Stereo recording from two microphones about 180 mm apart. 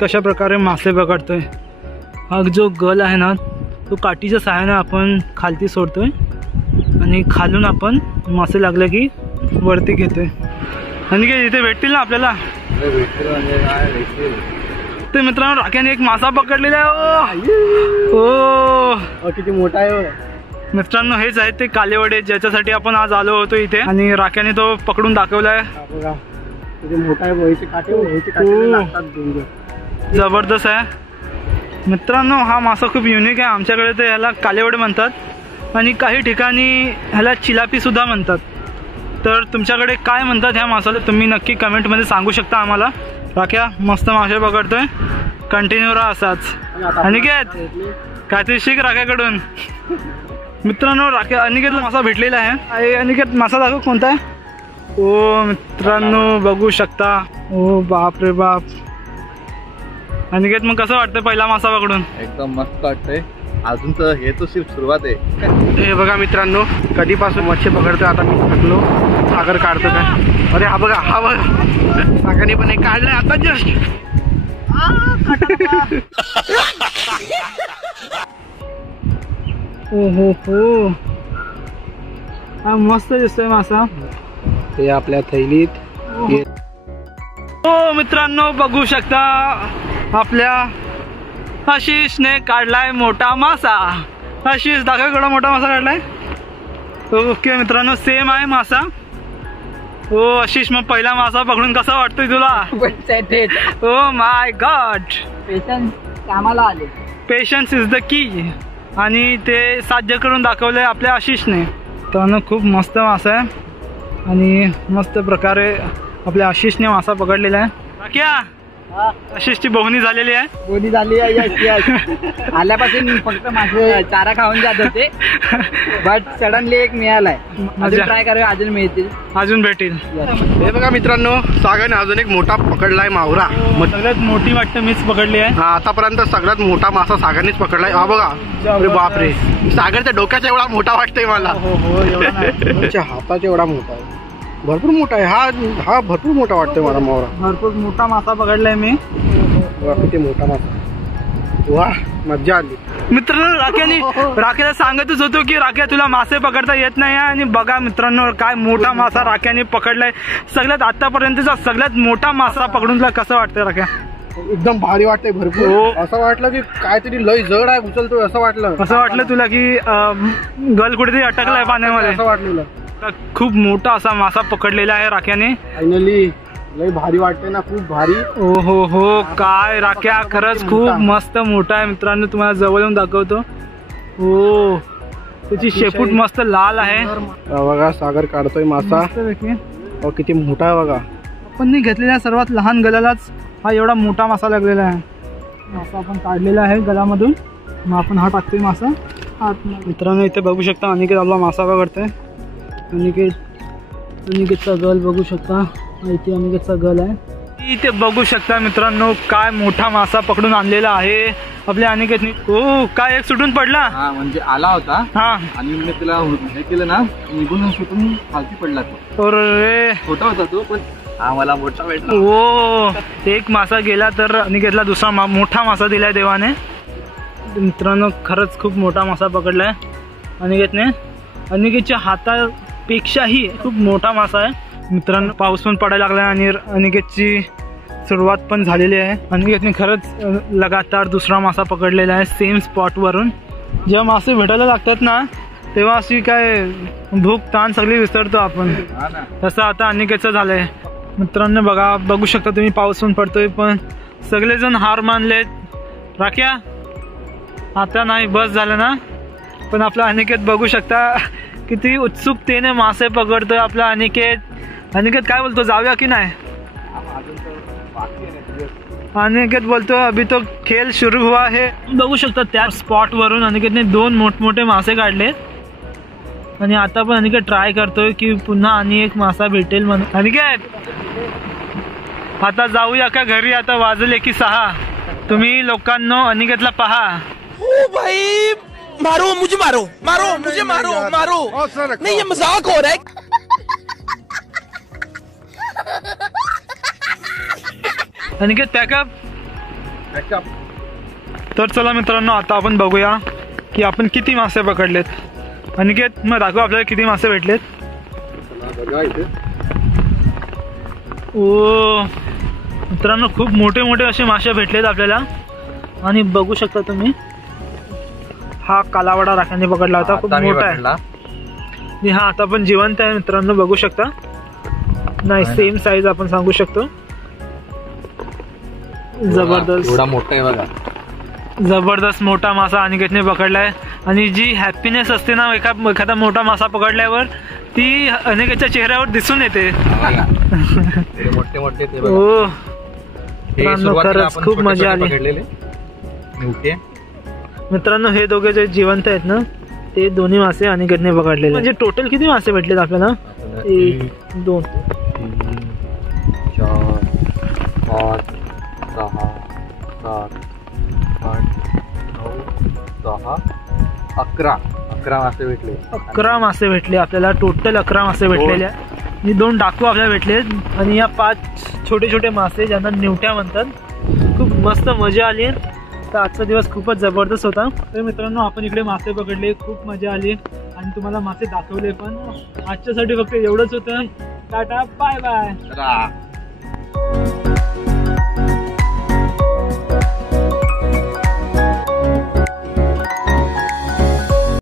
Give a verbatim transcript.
कशा प्रकारे मासे पकडतोय। हा जो गल आहे ना तो काठीच्या सहाय्याने आपण खालती सोडतोय आणि खालून आपण मासे लागले की वरती घेतोय। आणि काय इथे भेटतील ना आपल्याला? ते मित्रांनो राख्याने एक मासा पकडलेला आहे। ओ किती मोठा आहे मित्रांनो। हेच आहेत ते कालेवडे ज्याच्यासाठी आपण आज आलो होतो इथे आणि राख्याने तो पकडून दाखवलाय। मोठा आहे, जबरदस्त आहे मित्रांनो। हा मासा खूप युनिक आहे। आमच्याकडे तर ह्याला कालेवडे म्हणतात आणि काही ठिकाणी ह्याला चिलापी सुद्धा म्हणतात। तर तुमच्याकडे काय म्हणतात ह्या मासाला तुम्ही नक्की कमेंटमध्ये सांगू शकता आम्हाला। राख्या मस्त मासे पकडतोय, कंटिन्यू राहा असाच। अनिकेत काय ते शिक राख्याकडून। मित्रांनो राख्या अनिकेतला मासा भेटलेला आहे। अनिकेत मासा दाखव कोणता आहे? ओ मित्रांनो बघू शकता। ओ बाप रे बाप। अनिकेत मग कसं वाटतं पहिला मासा पकडून? एकदम मस्त वाटतंय। अजून तर हे तो सिर्फ सुरुवात आहे। हे बघा मित्रांनो कधीपासून मच्छी पकडतोय आता मी थकलो। सागर काढतो काय? अरे हा बघा हा बघा सागरने पण एक काढलाय आता जस्ट। ओ हो हो हा मस्त दिसतोय मासा। ते आपल्या थैलीत। हो मित्रांनो बघू शकता आपल्या आशिषने काढलाय मोठा मासा। आशिष दाखव केवढा मोठा मासा काढलाय। ओके मित्रांनो सेम आहे मासा। हो आशिष मग पहिला मासा पकडून कसा वाटतोय तुला? ओ माय गॉड पेशन्स कामाला आले। पेशन्स इज द की आणि ते साध्य करून दाखवलंय आपल्या आशिषने। तर खूप मस्त मासा आहे आणि मस्त प्रकारे आपल्या आशिषने मासा पकडलेला आहे। क्या आशिषची बोहनी झालेली आहे? बोहनी झाली आहे आल्यापासून फक्त मासे चारा खाऊन जात होते बट सडनली एक मिळालाय। अजून ट्राय करूया, अजून मिळतील, अजून भेटेल। हे बघा मित्रांनो सागरने अजून एक मोठा पकडलाय मावरा। सगळ्यात मोठी वाटतं मीच पकडली आहे आतापर्यंत। सगळ्यात मोठा मासा सागरनेच पकडलाय। हा बघा अरे बापरे सागरच्या डोक्याचा एवढा मोठा वाटतंय मला। हाताचा एवढा मोठा आहे, भरपूर मोठा आहे हा। हा भरपूर मोठा वाटतोय मला मावरा। भरपूर मोठा मासा पकडलाय मी। किती मोठा मासा, वा मज्जा आली मित्रांनो। राख्याने राख्याला सांगतच होतो की राख्या तुला मासे पकडता येत नाही आणि बघा मित्रांनो काय मोठा मासा राख्याने पकडलाय। सगळ्यात आतापर्यंतचा सगळ्यात मोठा मासा पकडून तुला कसं वाटतंय राख्या? एकदम भारी वाटतंय भरपूर। असं वाटलं की काहीतरी लय जड आहे उचलतोय असं वाटलं। असं वाटलं तुला की गल कुठेतरी अटकलाय पाण्यामध्ये असं वाटलेलं? खूप मोठा असा मासा पकडलेला आहे राख्याने। फायनली लय भारी वाटतंय ना, खूप भारी। ओ हो हो काय राख्या खरंच खूप मस्त मोठा आहे मित्रांनो। तुम्हाला जवळून दाखवतो। हो त्याची शेपूट मस्त लाल आहे। बघा सागर काढतोय मासा किती मोठा आहे बघा। आपण घेतलेल्या सर्वात लहान गलालाच हा एवढा मोठा मासा लागलेला आहे। मासा आपण काढलेला आहे गलामधून। मग आपण हा टाकतोय मासा मित्रांनो। इथे बघू शकता अनिकेत आपला मासा पकडतोय। अनिकेत अनिकेतचा गल बघू शकता, इथे अनिकेतचा गल आहे। इथे बघू शकता मित्रांनो काय मोठा मासा पकडून आणलेला आहे आपल्या अनिकेतनी। ओ काय एक सुटून पडला? हा म्हणजे आला होता हा आणि मी त्याला हे केलं ना, निघून सुटून खालती पडला तो। अरे छोटा होता तो पण आम्हाला मोठा भेटला। ओ एक मासा गेला तर अनिकेतला दुसरा मोठा मासा दिलाय देवाने। मित्रांनो खरंच खूप मोठा मासा पकडलाय अनिकेतने। अनिकेतच्या हातापेक्षाही खूप मोठा मासा आहे मित्रांनो। पाऊस पण पडायला लागला आणि अनिकेतची सुरुवात पण झालेली आहे। अनिकेतने खरंच लगातार दुसरा मासा पकडलेला आहे सेम स्पॉट वरून। जेव्हा मासे भेटायला लागतात ना तेव्हा अशी काय भूक ताण सगळी विसरतो आपण, तसं आता अनिकेतचं झालंय मित्रांनो। बघा बघू शकता तुम्ही पाऊस पण पडतोय पण सगळेजण हार मानलेत। राख्या आता नाही बस झालं ना, पण आपला अनिकेत बघू शकता किती उत्सुकतेने मासे पकडतोय आपला अनिकेत। अनिकेत काय बोलतो, जाऊया की नाही? अनिकेत बोलतो अभी तो खेल शुरू हुआ है। बघू शकता त्या स्पॉट वरून अनिकेतने दोन मोठमोठे मासे काढले आणि आता पण अनिकेत ट्राय करतोय की पुन्हा आणि एक मासा भेटेल म्हणून। अनिकेत आता जाऊया का घरी? आता वाजले की सहा। तुम्ही लोकांनो अनिकेतला पहा। ओ भाई मारो मुझे, मारो मारो मुझे, मारो मारो नहीं ये मजाक हो रहा है। Aniket pack up pack up. तर चला मित्रांनो आता आपण बघूया की आपण किती मासे पकडलेत। अनिकेत मग दाखव आपल्याला किती मासे भेटलेत। ओ मित्रांनो खूप मोठे मोठे असे मासे भेटलेत आपल्याला आणि बघू शकता तुम्ही हा कालावडा राख्याने पकडला होता, खूप मोठा आहे। हा आता पण जिवंत आहे मित्रांनो, बघू शकता नाही सेम साईज आपण सांगू शकतो। जबरदस्त एवढा मोठा आहे बघा, जबरदस्त मोठा मासा अनिकेतने पकडलाय। आणि जी हॅपीनेस असते ना एका एखादा मोठा मासा पकडल्यावर ती अनिकेतच्या चेहऱ्यावर दिसून येते। मोठे मोठे हो खरंच खूप मजा आली मित्रांनो। हे दोघे जे जिवंत आहेत ना ते दोन्ही मासे अनिकेतने पकडलेले। म्हणजे टोटल किती मासे भेटलेत आपल्याला? एक दोन तीन चार पाच सहा सात आठ नऊ दहा अकरा अकरा मासे भेटले। अकरा मासे भेटले आपल्याला, टोटल अकरा मासे भेटलेले आणि दोन डाकू आपल्याला भेटले आणि या पाच छोटे छोटे मासे ज्यांना निवट्या म्हणतात। खूप मस्त मजा आली। तर आजचा दिवस खूपच जबरदस्त होता। तर मित्रांनो आपण इकडे मासे पकडले, खूप मजा आली आणि तुम्हाला मासे दाखवले पण। आजच्यासाठी फक्त एवढंच होतं। Tata bye bye.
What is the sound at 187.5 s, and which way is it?
Speech, 10° right (ahead or behind).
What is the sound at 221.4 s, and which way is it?
Speech, centre (ahead or behind).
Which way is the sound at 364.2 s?
15° left (ahead or behind).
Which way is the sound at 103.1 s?
30° left (ahead or behind).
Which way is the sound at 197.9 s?
10° left (ahead or behind).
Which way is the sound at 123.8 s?
25° left (ahead or behind).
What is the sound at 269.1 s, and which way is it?
Speech, 15° left (ahead or behind).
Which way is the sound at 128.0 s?
30° left (ahead or behind).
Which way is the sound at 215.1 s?
10° left (ahead or behind).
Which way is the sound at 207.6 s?
15° left (ahead or behind).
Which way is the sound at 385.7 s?
15° left (ahead or behind).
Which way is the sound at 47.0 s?
Centre (ahead or behind).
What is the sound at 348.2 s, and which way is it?
Speech, 20° left (ahead or behind).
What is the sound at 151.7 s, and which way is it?
Speech, centre (ahead or behind).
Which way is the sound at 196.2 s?
15° right (ahead or behind).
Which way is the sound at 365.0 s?
15° left (ahead or behind).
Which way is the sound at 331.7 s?
5° left (ahead or behind).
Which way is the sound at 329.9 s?
30° left (ahead or behind).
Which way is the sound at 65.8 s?
5° left (ahead or behind).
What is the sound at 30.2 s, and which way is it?
Speech, 5° left (ahead or behind).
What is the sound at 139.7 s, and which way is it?
Speech, 5° left (ahead or behind).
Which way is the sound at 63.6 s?
20° left (ahead or behind).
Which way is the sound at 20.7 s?
5° left (ahead or behind).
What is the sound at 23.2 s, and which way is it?
Speech, centre (ahead or behind).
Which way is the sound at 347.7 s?
20° left (ahead or behind).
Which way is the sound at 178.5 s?
Centre (ahead or behind).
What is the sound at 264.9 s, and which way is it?
A man's voice, 15° left (ahead or behind).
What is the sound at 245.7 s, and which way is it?
Speech, 20° left (ahead or behind).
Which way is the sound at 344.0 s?
15° left (ahead or behind).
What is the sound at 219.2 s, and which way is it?
Speech, 15° left (ahead or behind).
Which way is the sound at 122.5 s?
15° left (ahead or behind).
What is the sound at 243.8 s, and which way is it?
Speech, 35° left (ahead or behind).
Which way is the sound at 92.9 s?
Centre (ahead or behind).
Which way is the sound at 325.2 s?
20° left (ahead or behind).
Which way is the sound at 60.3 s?
Centre (ahead or behind).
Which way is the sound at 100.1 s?
5° left (ahead or behind).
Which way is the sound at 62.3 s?
25° left (ahead or behind).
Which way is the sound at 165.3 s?
35° left (ahead or behind).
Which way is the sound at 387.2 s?
Centre (ahead or behind).